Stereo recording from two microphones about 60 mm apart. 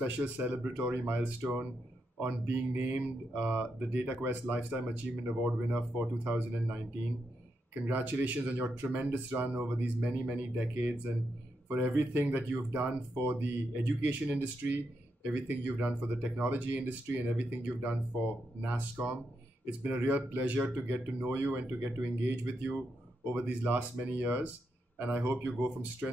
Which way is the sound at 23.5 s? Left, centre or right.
Right.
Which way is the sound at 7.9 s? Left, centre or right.
Right.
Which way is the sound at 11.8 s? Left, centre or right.
Right.